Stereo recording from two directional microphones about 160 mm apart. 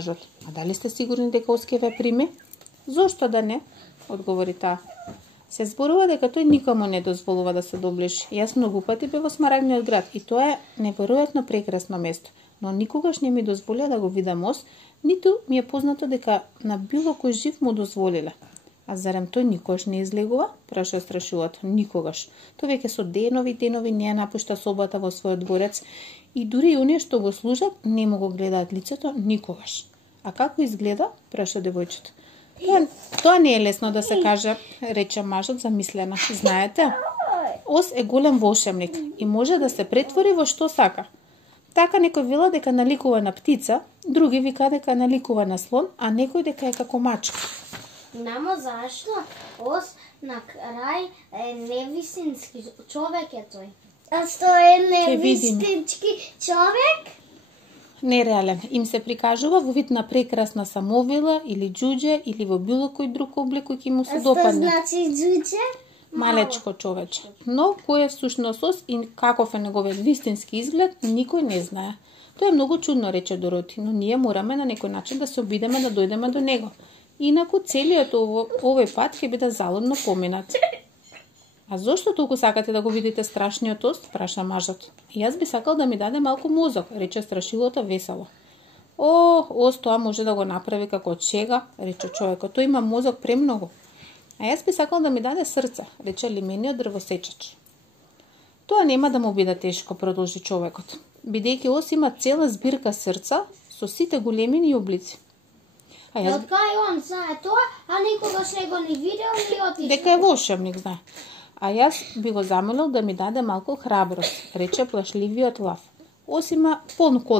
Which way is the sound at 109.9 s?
45° left (ahead or behind).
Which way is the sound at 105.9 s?
35° left (ahead or behind).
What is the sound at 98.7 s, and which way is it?
Speech, 30° left (ahead or behind).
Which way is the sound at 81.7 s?
35° left (ahead or behind).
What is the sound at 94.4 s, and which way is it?
Speech, 40° left (ahead or behind).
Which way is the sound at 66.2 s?
35° left (ahead or behind).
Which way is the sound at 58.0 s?
35° left (ahead or behind).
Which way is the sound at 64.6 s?
60° right (ahead or behind).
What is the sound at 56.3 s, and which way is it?
A child's voice, 60° right (ahead or behind).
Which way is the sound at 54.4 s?
60° right (ahead or behind).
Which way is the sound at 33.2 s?
40° left (ahead or behind).